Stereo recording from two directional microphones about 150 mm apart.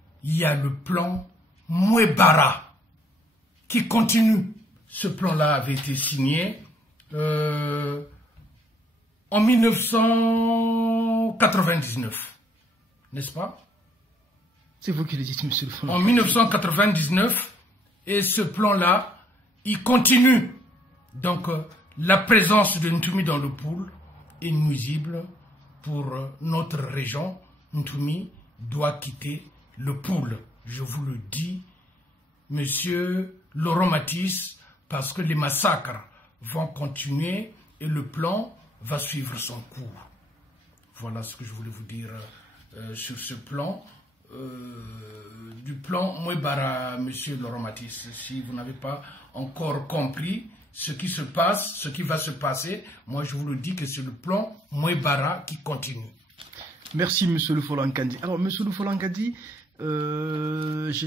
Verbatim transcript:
il y a le plan Mouebara qui continue. Ce plan-là avait été signé euh, en mille neuf cent quatre-vingt-dix-neuf, n'est-ce pas? C'est vous qui le dites, monsieur le fond. En mille neuf cent quatre-vingt-dix-neuf, et ce plan-là, il continue. Donc, euh, la présence de Ntumi dans le pool est nuisible pour euh, notre région. Ntumi doit quitter le pool. Je vous le dis, monsieur Laurent Matisse, parce que les massacres vont continuer et le plan va suivre son cours. Voilà ce que je voulais vous dire euh, sur ce plan. Euh, du plan Mouebara, monsieur Laurent Matisse. Si vous n'avez pas encore compris ce qui se passe, ce qui va se passer, moi je vous le dis que c'est le plan Mouebara qui continue. Merci monsieur le Folankandi. Alors monsieur le Folankandi, euh,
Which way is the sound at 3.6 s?
15° left (ahead or behind).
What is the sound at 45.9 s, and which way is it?
Speech, 15° left (ahead or behind).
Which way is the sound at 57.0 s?
20° right (ahead or behind).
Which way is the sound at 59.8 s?
20° right (ahead or behind).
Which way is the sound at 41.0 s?
10° left (ahead or behind).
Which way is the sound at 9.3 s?
15° left (ahead or behind).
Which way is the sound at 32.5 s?
10° left (ahead or behind).